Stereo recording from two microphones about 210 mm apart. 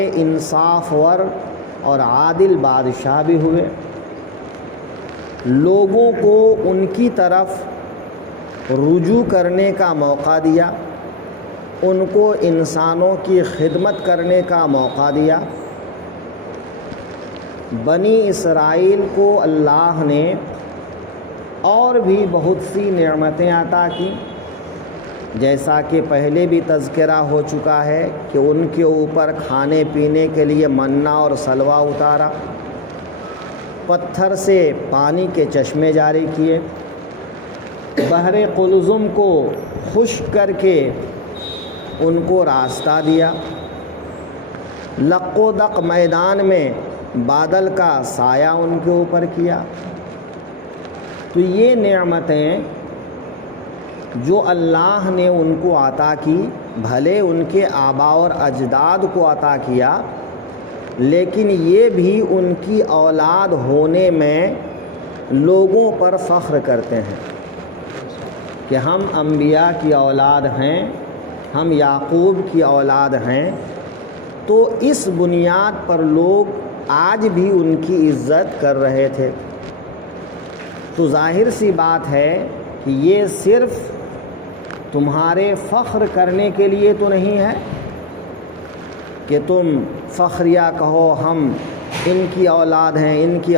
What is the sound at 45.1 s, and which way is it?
A man's voice, 65° left (ahead or behind).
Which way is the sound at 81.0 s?
65° left (ahead or behind).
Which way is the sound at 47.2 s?
65° left (ahead or behind).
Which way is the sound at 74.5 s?
65° left (ahead or behind).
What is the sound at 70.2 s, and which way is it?
A man's voice, 60° left (ahead or behind).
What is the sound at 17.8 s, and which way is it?
Speech, 65° left (ahead or behind).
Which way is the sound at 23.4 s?
55° left (ahead or behind).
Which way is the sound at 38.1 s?
55° left (ahead or behind).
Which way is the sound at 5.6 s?
65° left (ahead or behind).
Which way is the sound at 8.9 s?
65° left (ahead or behind).